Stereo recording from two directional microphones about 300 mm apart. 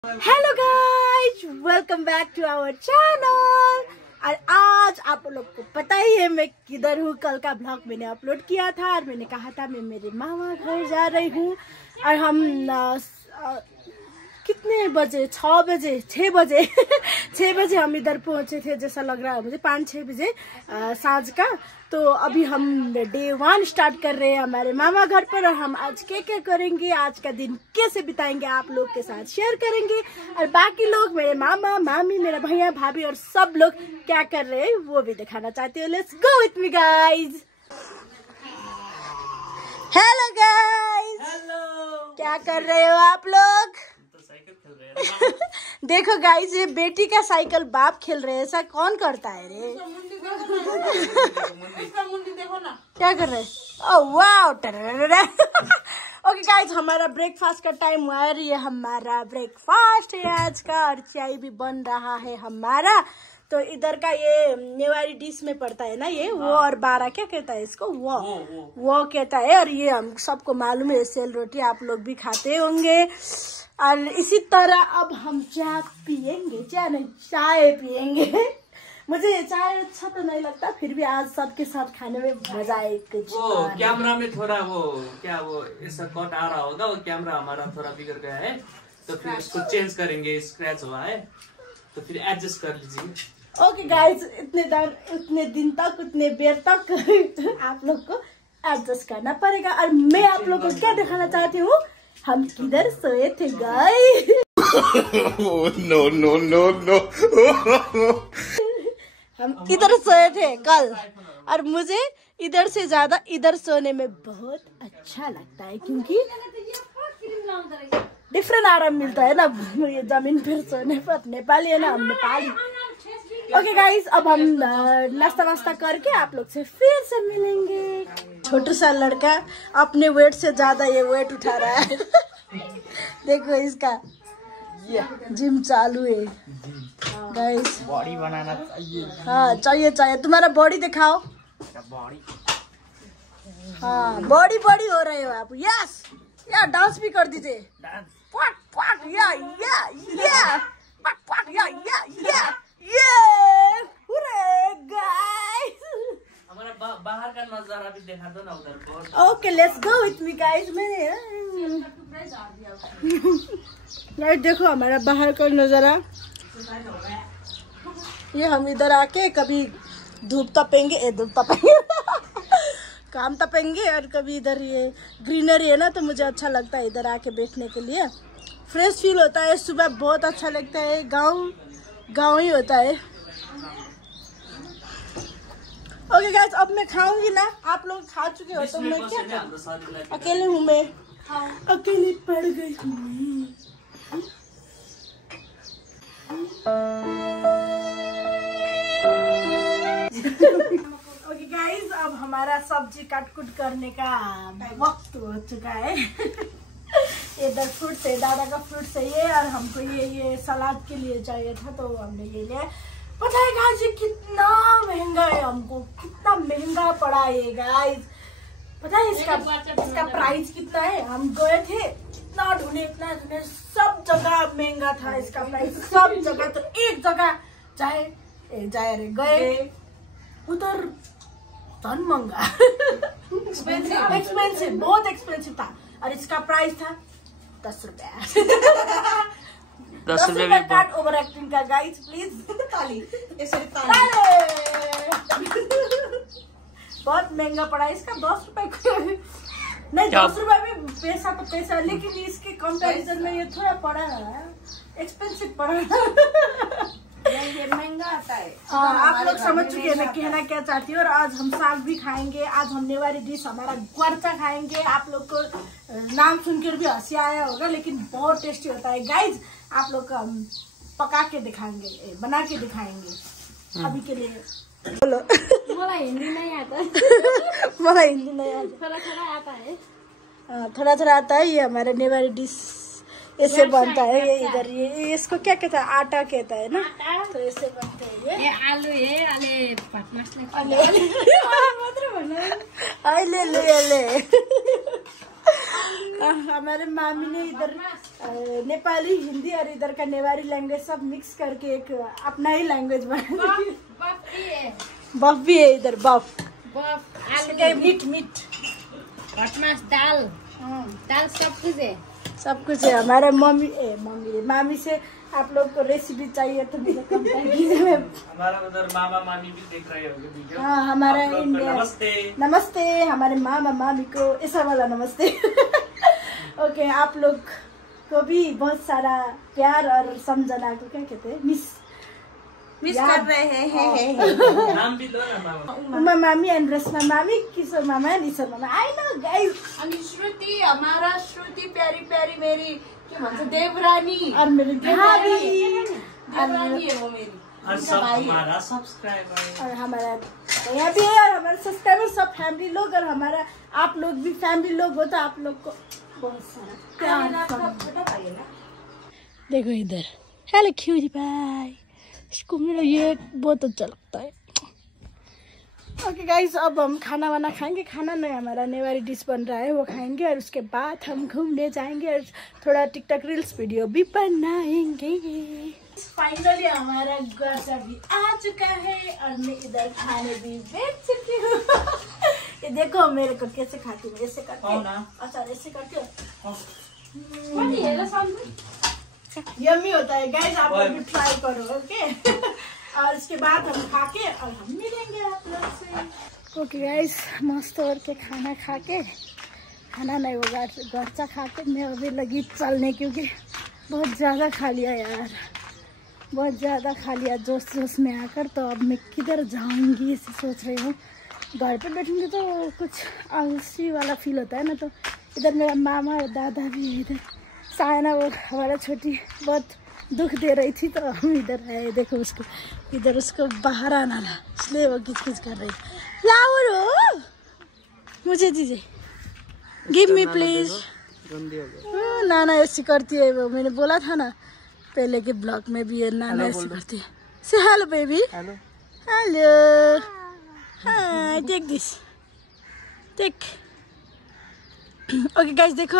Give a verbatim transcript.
Hello guys, welcome back to our channel. और आज आप लोग को पता ही है मैं किधर हूँ। कल का ब्लॉग मैंने अपलोड किया था और मैंने कहा था मैं मेरे मामा घर जा रही हूँ। और हम आ, आ, कितने बजे छः बजे छः बजे छः बजे हम इधर पहुँचे थे, जैसा लग रहा है मुझे पाँच छः बजे सांझ का। तो अभी हम डे वन स्टार्ट कर रहे हैं हमारे मामा घर पर। और हम आज क्या क्या करेंगे, आज का दिन कैसे बिताएंगे आप लोग के साथ शेयर करेंगे। और बाकी लोग मेरे मामा मामी, मेरा भैया भाभी और सब लोग क्या कर रहे हैं वो भी दिखाना चाहते हो। Let's go with me guys. Hello guys, hello, क्या कर रहे हो आप लोग? तो साइकिल खेल रहे हैं। देखो गाइज, ये बेटी का साइकिल बाप खेल रहे हैं। ऐसा कौन करता है रे? देखो ना क्या कर रहे हैं। Oh wow. ओके गाइज, हमारा ब्रेकफास्ट का टाइम हुआ है। ये हमारा ब्रेकफास्ट है आज का और चाय भी बन रहा है हमारा। तो इधर का ये नेवारी डिश में पड़ता है ना, ये वो और बारह क्या कहता है इसको, वो वो, वो वो कहता है। और ये हम सबको मालूम है, सेल रोटी आप लोग भी खाते होंगे। और इसी तरह अब हम चाय पियेंगे, चाय नहीं चाय पियेंगे। मुझे चाय अच्छा तो नहीं लगता, फिर भी आज सबके साथ खाने में मजा आए। वो कैमरा में थोड़ा वो क्या वो ऐसा कट आ रहा होगा, वो कैमरा हमारा थोड़ा बिगड़ गया है तो फिर उसको चेंज करेंगे। स्क्रैच हुआ है तो फिर एडजस्ट कर लीजिए। ओके गाइज, इतने दर उतने दिन तक उतने देर तक आप लोग को एडजस्ट करना पड़ेगा। और मैं आप लोग को क्या दिखाना चाहती हूँ, हम किधर सोए थे guys. No no no no हम इधर सोए थे कल। और मुझे इधर से ज्यादा इधर सोने में बहुत अच्छा लगता है, क्योंकि डिफरेंट आराम मिलता है ना ये जमीन पर सोने पर। नेपाली है ना, हम नेपाली। ओके गाइस, अब हम नाश्ता वास्ता करके आप लोग से फिर से मिलेंगे। छोटा सा लड़का अपने वेट से ज्यादा ये वेट उठा रहा है। देखो इसका जिम चालू है गाइस। बॉडी बनाना चाहिए। हाँ चाहिए चाहिए। तुम्हारा बॉडी दिखाओ। बॉडी हाँ बॉडी बॉडी हो रहे हो आप। यस या डांस भी कर दीजिए। पॉट पॉट या या या पॉट पॉट या या या ये गाइस, हमारा बा, बाहर का नजारा भी दिखा दो ना उधर को। Okay let's go with me guys. मैंने गाइस देखो हमारा बाहर का नजारा। ये हम इधर आके कभी धूप तपेंगे, ए धूप तपेंगे काम तपेंगे। और कभी इधर ये ग्रीनरी है ना, तो मुझे अच्छा लगता है इधर आके बैठने के लिए। फ्रेश फील होता है, सुबह बहुत अच्छा लगता है। गाँव गाँव ही होता है। ओके गाइस, अब मैं खाऊंगी ना, आप लोग खा चुके हो तो मैं क्या करूं? अकेले हूँ मैं, अकेले पड़ गई हूँ। ओके गाइस, अब हमारा सब्जी काट कुट करने का वक्त हो चुका है। इधर फ्रूट्स है, दादा का फ्रूट्स है ये। और हमको ये ये सलाद के लिए चाहिए था तो हमने ये लिया। पता है गाइस ये कितना महंगा है, हमको कितना महंगा पड़ा ये गाइस। पता है इसका इसका प्राइस कितना है? हम गए थे इतना ढूंढे इतना ढूंढे, सब जगह महंगा था इसका प्राइस, सब जगह। तो एक जगह जाए जाए रे गए उधर धन महंगा एक्सपेंसिव बहुत एक्सपेंसिव था। और इसका प्राइस था दस रुपया दस रुपये भी कार्ड ओवर एक्टिंग का गाइस प्लीज ताली बहुत महंगा पड़ा इसका दस रुपए नहीं दस रुपए भी पैसा तो पैसा लेकिन इसके कंपैरिजन में ये थोड़ा पड़ा है एक्सपेंसिव पड़ा है ये महंगा आता है। आप लोग समझ चुके हैं ना कहना क्या चाहती है। और आज हम साग भी खाएंगे। आज हमने वाली डिश हमारा ग्वारचा खाएंगे। आप लोग को नाम सुनकर भी हंसी आया होगा लेकिन बहुत टेस्टी होता है गाइज। आप लोग को हम पका के दिखाएंगे बना के दिखाएंगे। अभी के लिए बोलो मलाई हिंदी नहीं आता मलाई हिंदी नहीं आता थोड़ा थोड़ा आता है थोड़ा थोड़ा आता है। ये हमारे नेवारी डिश ऐसे बनता है। ये इधर ये इसको क्या कहता है आटा कहता है ना तो ऐसे बनते हैं ये आलू है अले अले अले ले ले हमारे मामी ने इधर नेपाली हिंदी और इधर का नेवारी लैंग्वेज सब मिक्स करके एक अपना ही लैंग्वेज बना बफ भी है इधर बफ बफ मीट मीट दाल दाल सब कुछ है सब कुछ है। हमारे मम्मी ए मम्मी मामी से आप लोग को रेसिपी चाहिए तो मुझे कांटेक्ट कीजिए। हमारा उधर मामा मामी भी देख रहे होंगे वीडियो। हाँ हमारा इंडिया नमस्ते नमस्ते हमारे मामा मामी को ऐसा वाला नमस्ते ओके आप लोग को भी बहुत सारा प्यार और समझना को क्या कहते हैं मिस मिस कर रहे हैं नाम भी लो ना मामा उमा मामी एंड रस्मा मामी किशोर मामा and Ishwar mama I know guys. अनि श्रुति हमारा श्रुति प्यारी प्यारी मेरी के भन्छ देवरानी और मेरी भाभी देवरानी है वो मेरी और सब हमारा सब्सक्राइबर और हमारा यहाँ भी है और हमारे सब्सक्राइबर सब फैमिली लोग और हमारा आप लोग भी फैमिली लोग हो तो आप लोग को बहुत सारा प्यार। देखो इधर हेलो क्यूटी बाय इसको मेरा ये बहुत अच्छा लगता है। ओके गाइस अब हम खाना वाना खाएंगे। खाना नहीं हमारा नेवारी डिश बन रहा है वो खाएंगे और उसके बाद हम घूमने जाएंगे और थोड़ा टिकटॉक रील्स वीडियो भी बनाएंगे। फाइनली हमारा ग्वारचा भी आ चुका है और मैं इधर खाने भी बैठ चुकी हूँ। ये देखो मेरे को कैसे खाती हूँ ऐसे करके अच्छा ऐसे करके यम्मी होता है गाइस आप लोग भी ट्राई करो ओके और इसके बाद हम खा के और हम मिलेंगे आप लोग से। ओके गाइस मस्त और के खाना खा के खाना नहीं होगा ग्वारचा खा के मैं अभी लगी चलने क्योंकि बहुत ज़्यादा खा लिया यार बहुत ज़्यादा खा लिया जोश जोश में आकर। तो अब मैं किधर जाऊंगी इसे सोच रही हूँ। घर पे बैठूंगी तो कुछ आलसी वाला फील होता है ना तो इधर मेरा मामा और दादा भी है। इधर सायना वो हमारा छोटी बहुत दुख दे रही थी तो हम इधर आए। देखो उसको इधर उसको बाहर आना ना इसलिए वो किच किच कर रही थी। लाओ मुझे दीजिए गिव मी प्लीज। नाना ऐसी करती है वो मैंने बोला था ना पहले के ब्लॉग में भी ये नाना ऐसी करती है। से hello baby hello hello high tech this take okay guys देखो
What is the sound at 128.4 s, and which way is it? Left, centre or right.
A woman's voice, centre.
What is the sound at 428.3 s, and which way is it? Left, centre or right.
Speech, left.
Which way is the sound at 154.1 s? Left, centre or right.
Centre.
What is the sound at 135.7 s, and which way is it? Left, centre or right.
A woman's voice, centre.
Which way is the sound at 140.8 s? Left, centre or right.
Centre.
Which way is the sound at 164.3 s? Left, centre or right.
Centre.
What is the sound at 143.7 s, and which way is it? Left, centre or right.
A child's voice, centre.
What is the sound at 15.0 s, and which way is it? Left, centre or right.
A woman's voice, centre.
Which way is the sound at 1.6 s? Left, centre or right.
Centre.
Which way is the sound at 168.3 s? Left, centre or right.
Centre.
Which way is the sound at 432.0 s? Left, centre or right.
Centre.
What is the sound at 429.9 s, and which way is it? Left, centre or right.
Speech, centre.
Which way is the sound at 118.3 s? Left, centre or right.
Centre.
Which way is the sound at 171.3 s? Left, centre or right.
Centre.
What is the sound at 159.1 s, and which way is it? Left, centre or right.
A child's voice, centre.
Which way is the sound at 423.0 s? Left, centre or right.
Left.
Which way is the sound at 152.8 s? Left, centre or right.
Centre.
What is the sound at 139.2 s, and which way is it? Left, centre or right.
A woman's voice, centre.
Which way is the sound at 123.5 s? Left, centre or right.
Centre.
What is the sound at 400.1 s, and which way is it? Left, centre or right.
Speech, centre.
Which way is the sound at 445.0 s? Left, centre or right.
Centre.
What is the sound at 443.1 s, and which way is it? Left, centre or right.
Speech, centre.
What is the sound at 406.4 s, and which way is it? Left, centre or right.
Speech, centre.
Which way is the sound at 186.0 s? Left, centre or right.
Centre.